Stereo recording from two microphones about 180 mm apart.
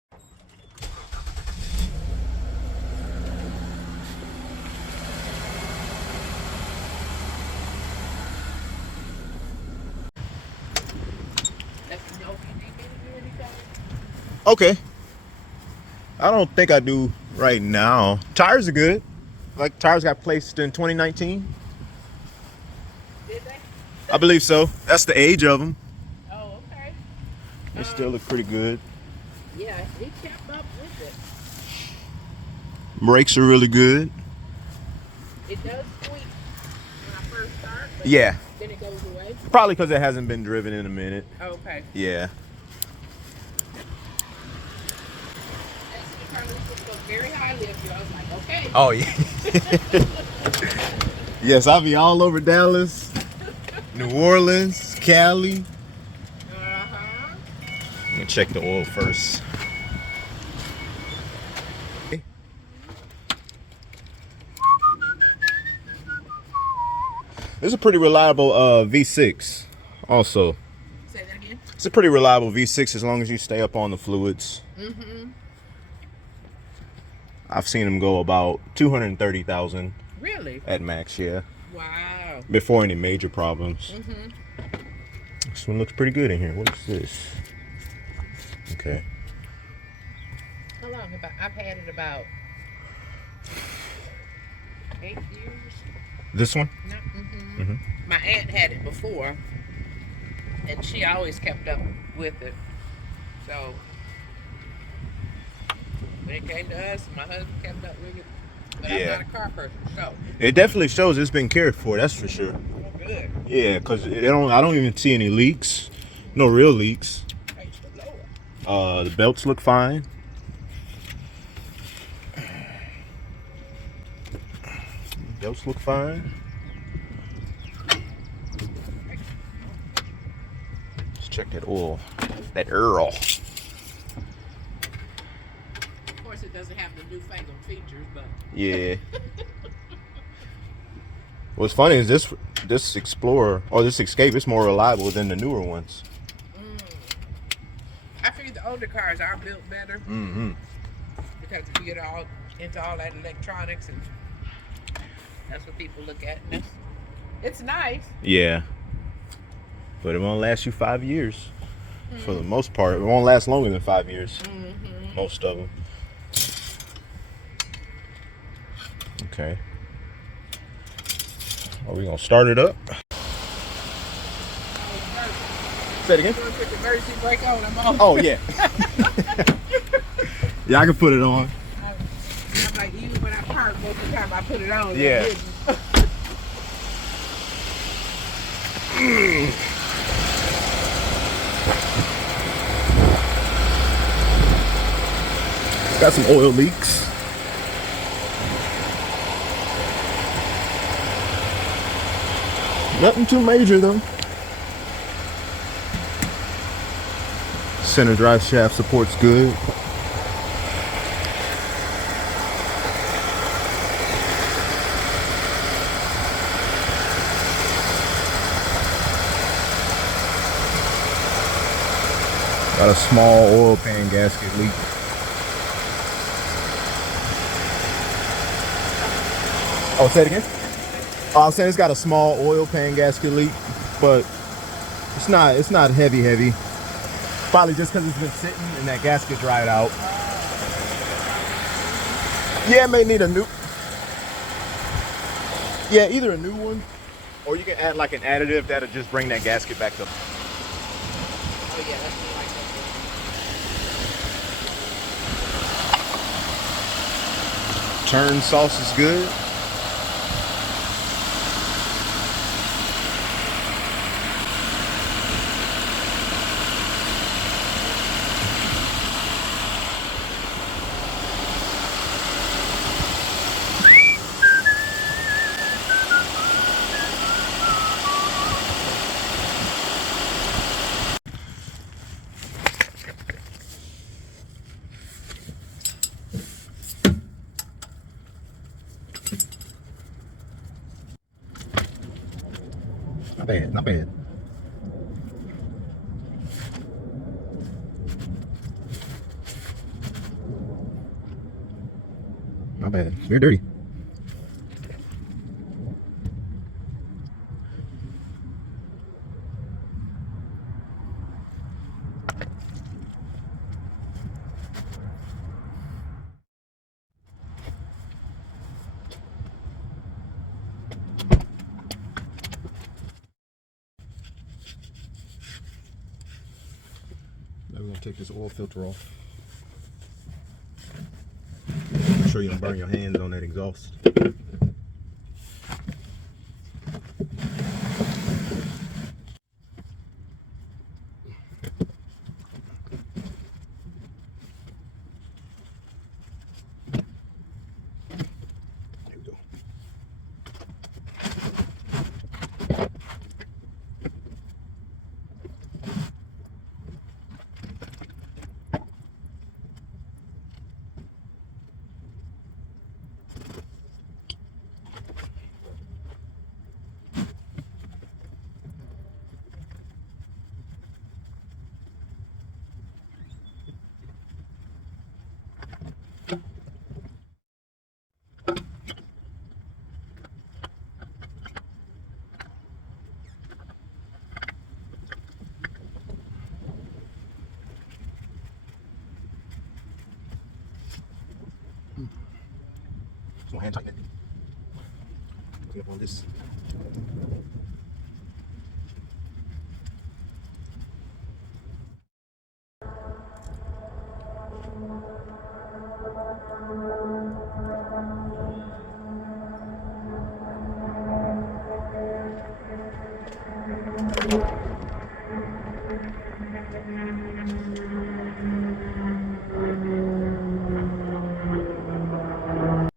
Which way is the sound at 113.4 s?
Centre (ahead or behind).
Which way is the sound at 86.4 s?
20° right (ahead or behind).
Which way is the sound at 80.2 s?
40° right (ahead or behind).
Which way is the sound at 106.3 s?
60° right (ahead or behind).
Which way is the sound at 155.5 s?
70° right (ahead or behind).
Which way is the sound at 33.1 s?
50° right (ahead or behind).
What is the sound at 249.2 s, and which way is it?
Speech, 10° left (ahead or behind).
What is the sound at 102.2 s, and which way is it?
Speech, 35° right (ahead or behind).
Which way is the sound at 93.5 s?
55° right (ahead or behind).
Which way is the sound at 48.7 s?
25° right (ahead or behind).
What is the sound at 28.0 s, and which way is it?
Speech, 15° left (ahead or behind).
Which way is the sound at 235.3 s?
60° right (ahead or behind).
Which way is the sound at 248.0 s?
Centre (ahead or behind).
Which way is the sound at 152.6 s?
50° right (ahead or behind).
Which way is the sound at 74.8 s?
50° right (ahead or behind).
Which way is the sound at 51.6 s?
35° right (ahead or behind).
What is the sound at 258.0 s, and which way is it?
Speech, 25° right (ahead or behind).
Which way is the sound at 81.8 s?
40° right (ahead or behind).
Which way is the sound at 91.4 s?
55° right (ahead or behind).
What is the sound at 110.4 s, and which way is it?
Speech, 10° right (ahead or behind).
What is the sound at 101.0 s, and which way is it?
Speech, 50° right (ahead or behind).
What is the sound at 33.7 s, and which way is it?
Speech, 25° right (ahead or behind).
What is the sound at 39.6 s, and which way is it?
A man's voice, 5° right (ahead or behind).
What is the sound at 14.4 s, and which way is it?
Speech, centre (ahead or behind).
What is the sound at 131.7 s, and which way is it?
Speech, 5° right (ahead or behind).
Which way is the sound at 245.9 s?
30° left (ahead or behind).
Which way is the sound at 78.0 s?
10° right (ahead or behind).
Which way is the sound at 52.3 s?
20° right (ahead or behind).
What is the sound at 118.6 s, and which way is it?
Speech, 45° right (ahead or behind).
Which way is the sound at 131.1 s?
30° right (ahead or behind).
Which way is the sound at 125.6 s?
20° right (ahead or behind).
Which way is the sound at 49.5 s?
15° right (ahead or behind).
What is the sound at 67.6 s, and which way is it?
Speech, 30° right (ahead or behind).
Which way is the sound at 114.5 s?
40° right (ahead or behind).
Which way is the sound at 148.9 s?
65° right (ahead or behind).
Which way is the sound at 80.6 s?
20° right (ahead or behind).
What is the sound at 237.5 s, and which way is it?
Speech, 30° right (ahead or behind).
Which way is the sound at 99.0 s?
60° right (ahead or behind).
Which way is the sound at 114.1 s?
20° right (ahead or behind).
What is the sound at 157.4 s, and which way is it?
A woman's voice, 85° right.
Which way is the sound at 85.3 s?
35° right (ahead or behind).